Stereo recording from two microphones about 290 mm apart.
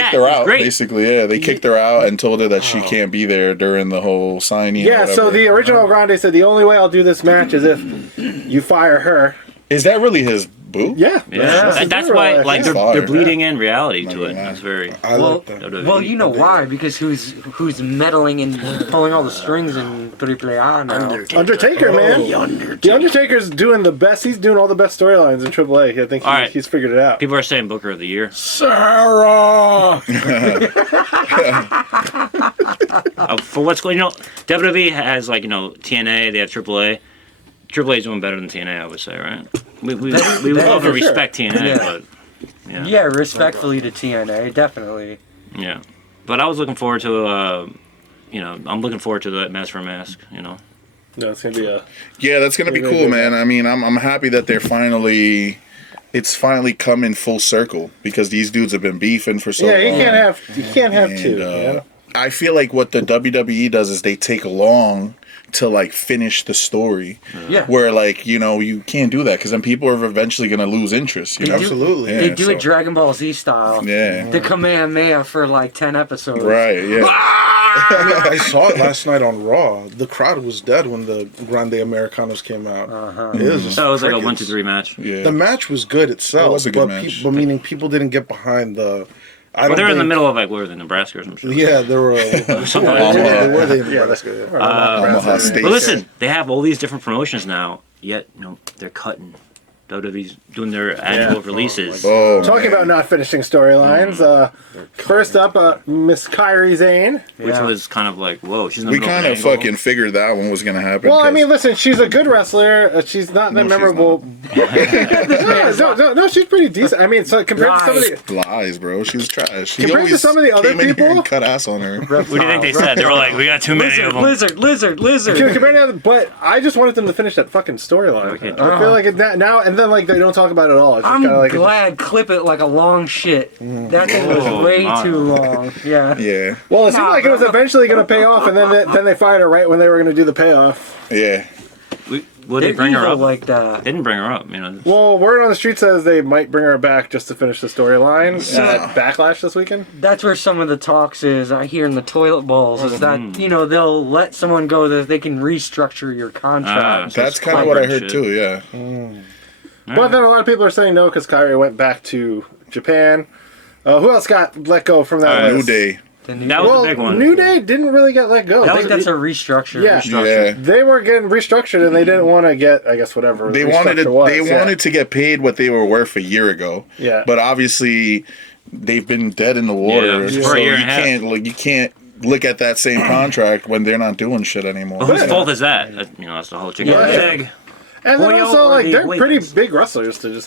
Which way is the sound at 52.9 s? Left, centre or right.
Left.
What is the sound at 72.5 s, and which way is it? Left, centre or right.
Speech, left.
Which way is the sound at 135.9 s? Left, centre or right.
Left.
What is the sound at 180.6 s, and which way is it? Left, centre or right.
Speech, centre.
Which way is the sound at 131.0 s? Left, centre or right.
Left.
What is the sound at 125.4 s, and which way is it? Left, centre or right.
Speech, right.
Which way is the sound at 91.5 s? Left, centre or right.
Right.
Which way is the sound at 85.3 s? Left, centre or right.
Right.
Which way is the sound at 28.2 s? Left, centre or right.
Left.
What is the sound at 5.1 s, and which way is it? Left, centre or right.
Speech, right.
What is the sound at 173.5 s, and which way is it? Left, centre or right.
Speech, left.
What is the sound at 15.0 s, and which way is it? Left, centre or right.
Speech, right.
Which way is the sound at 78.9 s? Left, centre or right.
Right.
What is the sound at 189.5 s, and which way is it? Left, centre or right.
Speech, right.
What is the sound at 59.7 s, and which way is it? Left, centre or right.
Speech, right.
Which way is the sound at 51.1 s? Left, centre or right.
Right.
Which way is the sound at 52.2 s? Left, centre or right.
Left.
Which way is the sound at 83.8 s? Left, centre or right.
Centre.